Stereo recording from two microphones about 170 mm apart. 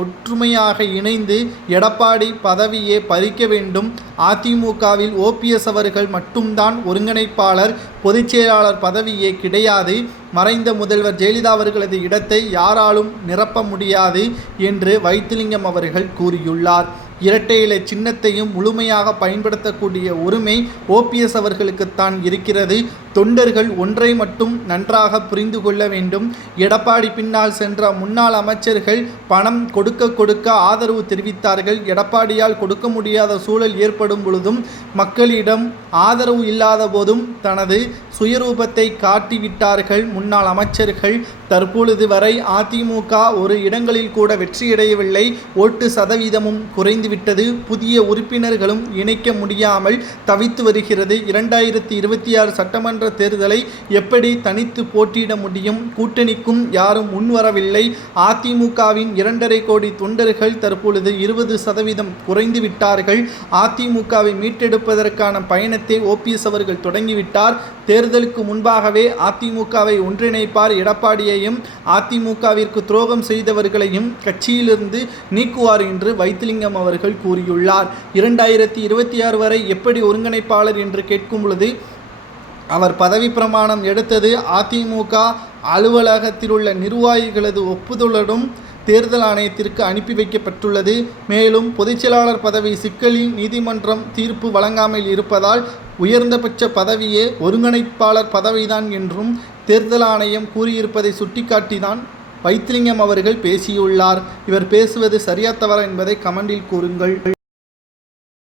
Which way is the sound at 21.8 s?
25° right (ahead or behind).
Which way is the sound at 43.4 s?
25° right (ahead or behind).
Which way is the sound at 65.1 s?
25° right (ahead or behind).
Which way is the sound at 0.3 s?
25° right (ahead or behind).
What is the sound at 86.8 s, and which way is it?
A man's voice, 25° right (ahead or behind).